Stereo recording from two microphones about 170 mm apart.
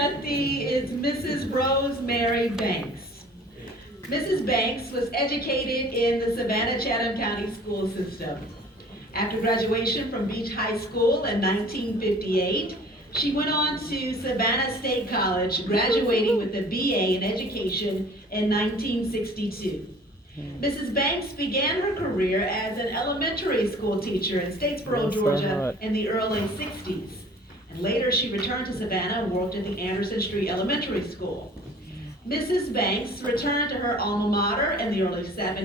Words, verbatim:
Trustee is Missus Rosemary Banks. Missus Banks was educated in the Savannah-Chatham County school system. After graduation from Beach High School in nineteen fifty-eight, she went on to Savannah State College, graduating with a B A in education in nineteen sixty-two. Missus Banks began her career as an elementary school teacher in Statesboro, Georgia in the early sixties. And later she returned to Savannah and worked at the Anderson Street Elementary School. Missus Banks returned to her alma mater in the early seventies.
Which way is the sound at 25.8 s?
60° left (ahead or behind).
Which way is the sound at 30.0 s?
65° left (ahead or behind).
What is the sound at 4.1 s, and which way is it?
A woman's voice, 65° left (ahead or behind).